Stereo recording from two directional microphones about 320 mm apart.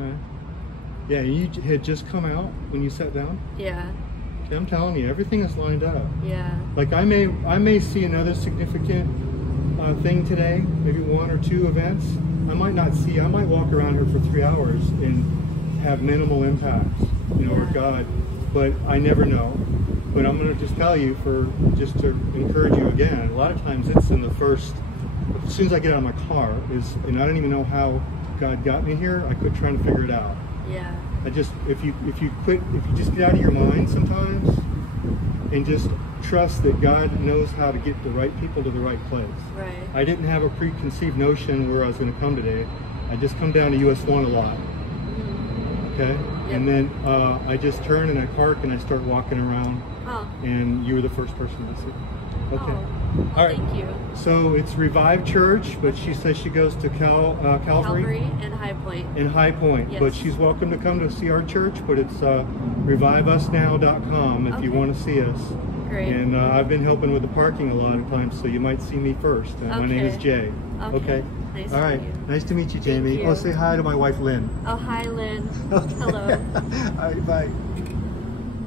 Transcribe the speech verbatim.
Yeah, you had just come out when you sat down? Yeah. Okay, I'm telling you, everything is lined up. Yeah. Like I may, I may see another significant uh, thing today, maybe one or two events. I might not see, I might walk around here for three hours and have minimal impacts, you know, yeah. or God, but I never know. But I'm going to just tell you, for just to encourage you again, a lot of times it's in the first, as soon as I get out of my car, is, and I don't even know how God got me here, I quit trying to figure it out. Yeah. I just, if you, if you quit, if you just get out of your mind sometimes and just trust that God knows how to get the right people to the right place. Right. I didn't have a preconceived notion where I was going to come today. I just come down to U S one a lot. Mm-hmm. Okay? Yep. And then uh, I just turn and I park and I start walking around. Oh. And you were the first person to see. Okay. Oh. All right. Thank you. So it's Revive Church, but she says she goes to Cal, uh, Calvary. Calvary and High Point. And High Point. Yes. But she's welcome to come to see our church, but it's uh, revive us now dot com if okay. you want to see us. Great. And uh, I've been helping with the parking a lot of times, so you might see me first. Uh, okay. My name is Jay. Okay. okay. Nice All right. to meet you. Nice to meet you, Jamie. You. Oh, say hi to my wife, Lynn. Oh, hi, Lynn. Hello. All right, bye.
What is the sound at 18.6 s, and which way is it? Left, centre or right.
Speech, centre.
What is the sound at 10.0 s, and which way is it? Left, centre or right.
Speech, centre.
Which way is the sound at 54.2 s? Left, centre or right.
Left.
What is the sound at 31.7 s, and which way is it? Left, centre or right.
Speech, left.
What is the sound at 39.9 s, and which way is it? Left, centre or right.
Speech, left.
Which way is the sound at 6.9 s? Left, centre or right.
Centre.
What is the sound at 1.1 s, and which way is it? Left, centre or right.
A man's voice, centre.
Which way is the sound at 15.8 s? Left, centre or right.
Left.